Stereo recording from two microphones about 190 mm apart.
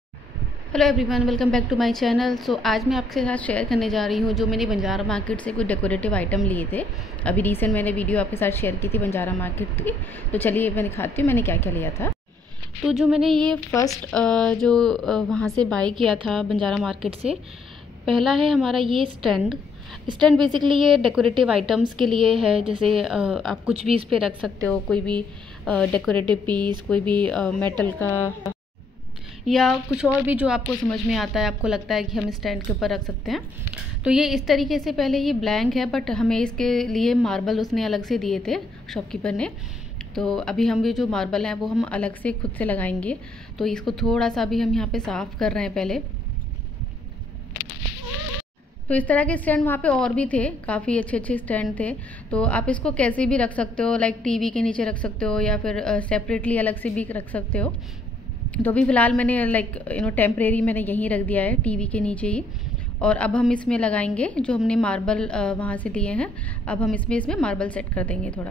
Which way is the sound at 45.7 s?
5° left (ahead or behind).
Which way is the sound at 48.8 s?
5° left (ahead or behind).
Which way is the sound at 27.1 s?
5° left (ahead or behind).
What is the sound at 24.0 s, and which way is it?
A woman's voice, centre (ahead or behind).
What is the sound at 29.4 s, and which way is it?
A woman's voice, centre (ahead or behind).